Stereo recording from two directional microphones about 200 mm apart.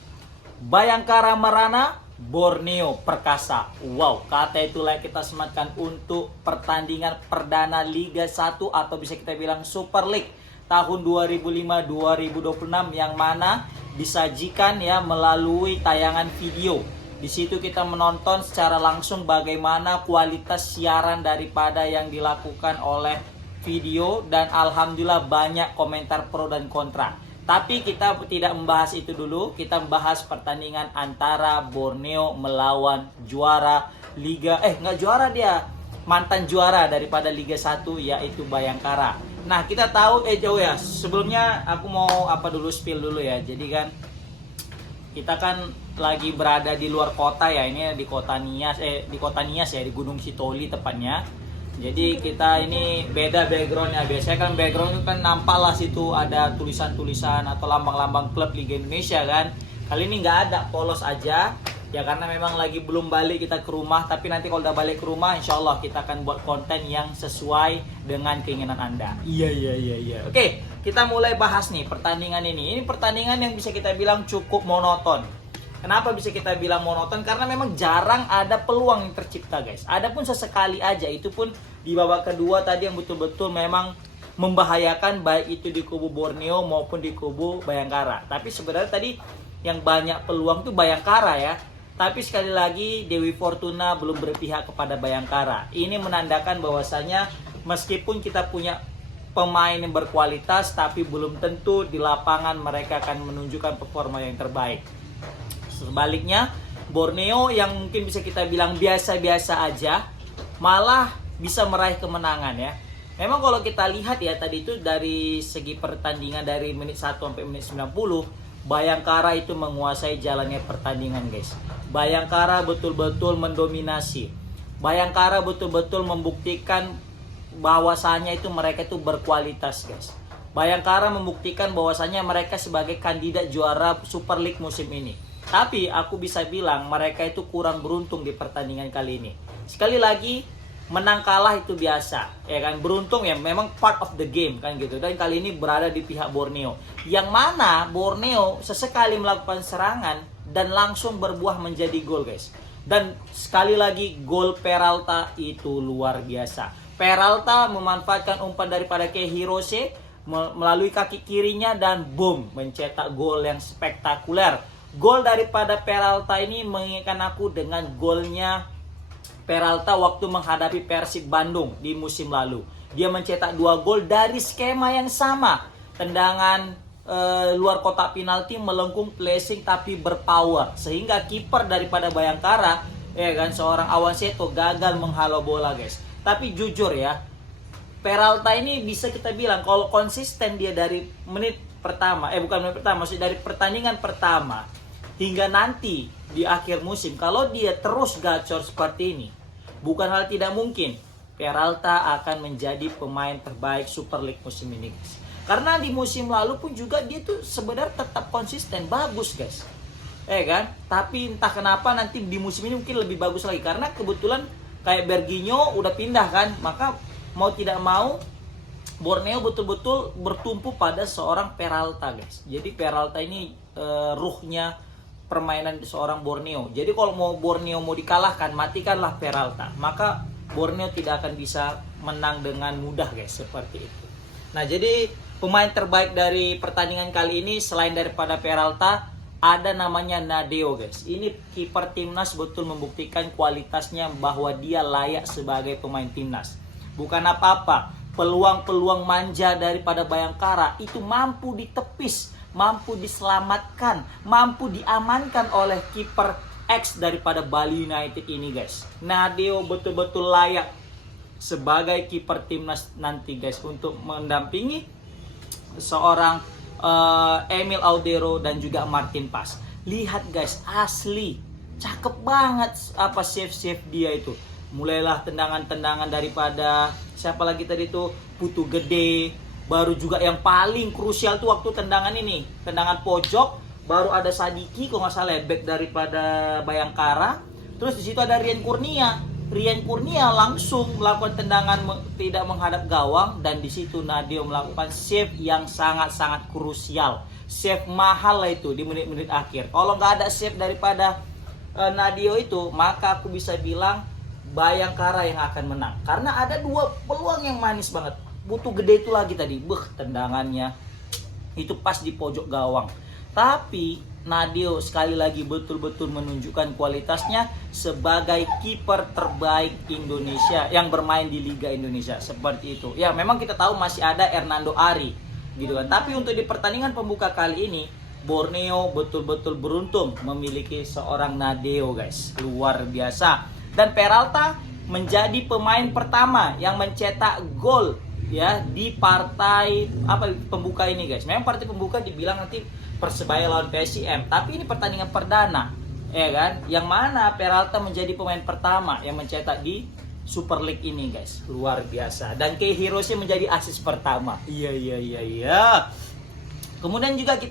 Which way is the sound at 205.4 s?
15° left (ahead or behind).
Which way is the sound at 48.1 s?
15° left (ahead or behind).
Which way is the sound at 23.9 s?
15° left (ahead or behind).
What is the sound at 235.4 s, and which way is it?
Speech, 15° left (ahead or behind).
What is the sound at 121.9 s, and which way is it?
Speech, 15° left (ahead or behind).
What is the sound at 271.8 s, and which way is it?
Speech, 20° left (ahead or behind).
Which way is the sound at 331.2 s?
20° left (ahead or behind).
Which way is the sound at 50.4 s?
15° left (ahead or behind).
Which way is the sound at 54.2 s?
15° left (ahead or behind).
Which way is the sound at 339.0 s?
15° left (ahead or behind).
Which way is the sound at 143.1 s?
10° left (ahead or behind).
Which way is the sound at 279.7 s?
20° left (ahead or behind).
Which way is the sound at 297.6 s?
20° left (ahead or behind).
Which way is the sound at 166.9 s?
10° left (ahead or behind).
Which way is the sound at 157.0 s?
15° left (ahead or behind).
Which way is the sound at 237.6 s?
15° left (ahead or behind).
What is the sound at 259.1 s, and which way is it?
A woman's voice, 20° left (ahead or behind).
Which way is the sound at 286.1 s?
20° left (ahead or behind).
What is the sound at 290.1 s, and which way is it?
Speech, 15° left (ahead or behind).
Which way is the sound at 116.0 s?
10° left (ahead or behind).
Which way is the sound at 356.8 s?
25° left (ahead or behind).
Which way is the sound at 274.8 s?
15° left (ahead or behind).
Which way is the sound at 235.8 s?
30° left (ahead or behind).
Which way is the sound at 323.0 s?
20° left (ahead or behind).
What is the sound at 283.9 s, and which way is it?
Speech, 15° left (ahead or behind).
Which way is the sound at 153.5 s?
10° left (ahead or behind).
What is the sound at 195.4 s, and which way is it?
A woman's voice, 15° left (ahead or behind).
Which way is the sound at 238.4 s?
15° left (ahead or behind).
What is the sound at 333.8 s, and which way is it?
Speech, 15° left (ahead or behind).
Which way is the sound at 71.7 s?
15° left (ahead or behind).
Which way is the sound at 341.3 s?
20° left (ahead or behind).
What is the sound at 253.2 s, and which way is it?
A woman's voice, 15° left (ahead or behind).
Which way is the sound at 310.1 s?
20° left (ahead or behind).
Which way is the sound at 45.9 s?
15° left (ahead or behind).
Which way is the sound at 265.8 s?
25° left (ahead or behind).